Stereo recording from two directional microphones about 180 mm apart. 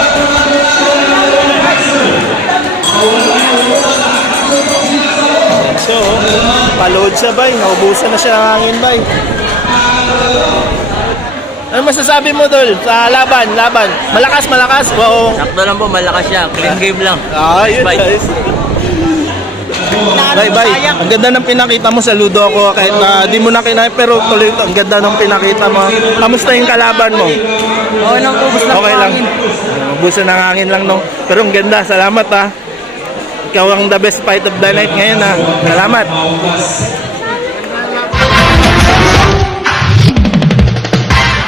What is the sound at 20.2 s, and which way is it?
A man's voice, 15° right (ahead or behind).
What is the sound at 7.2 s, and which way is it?
A man's voice, 15° left (ahead or behind).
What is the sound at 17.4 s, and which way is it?
Speech, centre (ahead or behind).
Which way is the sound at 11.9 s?
5° left (ahead or behind).